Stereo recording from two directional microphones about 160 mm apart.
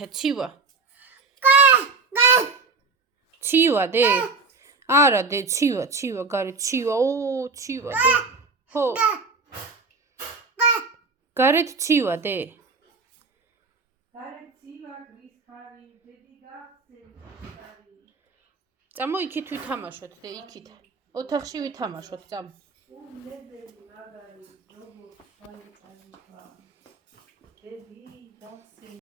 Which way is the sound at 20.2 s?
25° right (ahead or behind).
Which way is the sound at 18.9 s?
15° right (ahead or behind).